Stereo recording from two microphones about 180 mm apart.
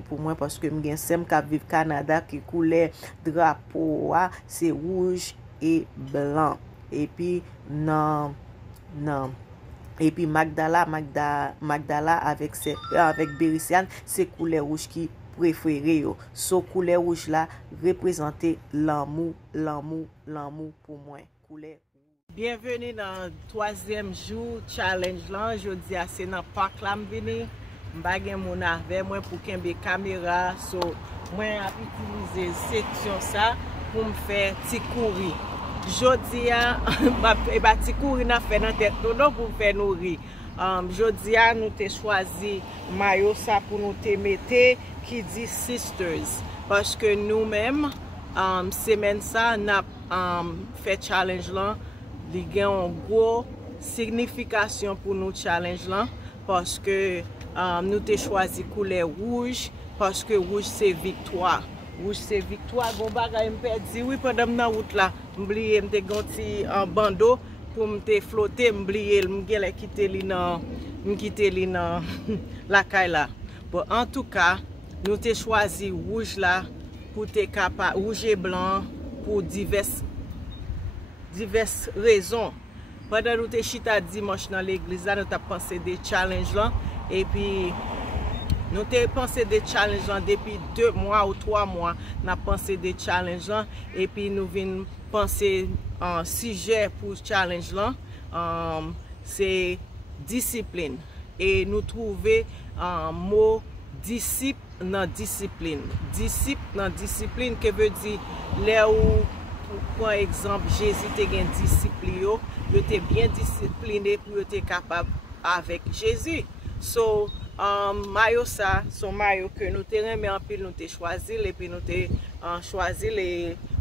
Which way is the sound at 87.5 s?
40° right (ahead or behind).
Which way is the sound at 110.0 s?
5° right (ahead or behind).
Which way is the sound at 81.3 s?
5° right (ahead or behind).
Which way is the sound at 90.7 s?
5° right (ahead or behind).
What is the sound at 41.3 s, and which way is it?
Speech, 5° right (ahead or behind).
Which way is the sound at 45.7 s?
5° right (ahead or behind).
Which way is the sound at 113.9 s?
5° right (ahead or behind).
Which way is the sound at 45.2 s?
45° right (ahead or behind).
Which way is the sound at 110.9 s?
40° right (ahead or behind).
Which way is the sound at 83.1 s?
Centre (ahead or behind).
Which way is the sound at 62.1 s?
5° left (ahead or behind).